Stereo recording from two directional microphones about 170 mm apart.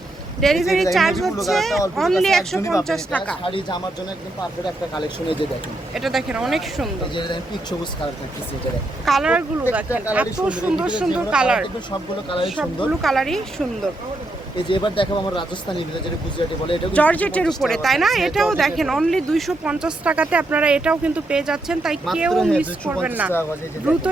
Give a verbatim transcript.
Delivery charge হচ্ছে only একশো পঞ্চাশ টাকা। শাড়ি জামার জন্য একদম পারফেক্ট একটা কালেকশন। এই যে দেখেন, এটা দেখেন অনেক সুন্দর। এই যে দেখেন পিচ সবুজ কালার থাকতেছে। এটা দেখেন কালারগুলো দেখেন, এত সুন্দর সুন্দর কালার, সবগুলো কালারই সুন্দর, সবগুলো কালারই সুন্দর। এই যে এবার দেখাবো আমরা রাজস্থানি ভিতরে যেটা গুজরাটি বলে, এটা জর্জেটের উপরে, তাই না? এটাও দেখেন অনলি দুইশো পঞ্চাশ টাকাতে আপনারা এটাও কিন্তু পেয়ে যাচ্ছেন, তাই কেউ মিস করবেন না, দ্রুত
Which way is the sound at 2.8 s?
5° left (ahead or behind).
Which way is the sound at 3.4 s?
30° left (ahead or behind).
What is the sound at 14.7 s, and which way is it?
Speech, 30° left (ahead or behind).